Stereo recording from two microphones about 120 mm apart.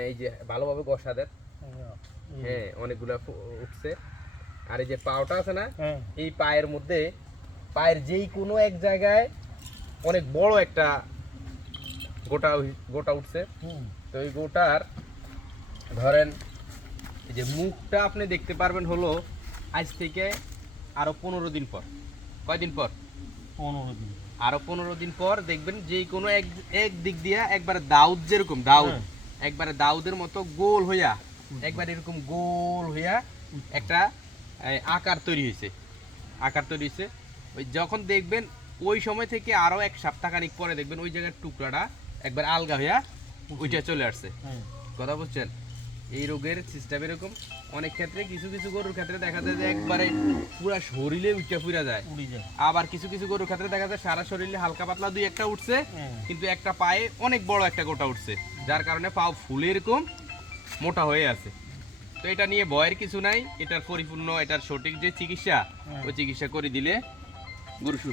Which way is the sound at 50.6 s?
45° right (ahead or behind).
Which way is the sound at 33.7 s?
35° right (ahead or behind).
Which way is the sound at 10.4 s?
35° right (ahead or behind).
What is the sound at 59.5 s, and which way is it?
Speech, 35° right (ahead or behind).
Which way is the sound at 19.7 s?
25° right (ahead or behind).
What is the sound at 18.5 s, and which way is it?
Speech, 10° right (ahead or behind).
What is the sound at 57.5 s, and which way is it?
Speech, 30° right (ahead or behind).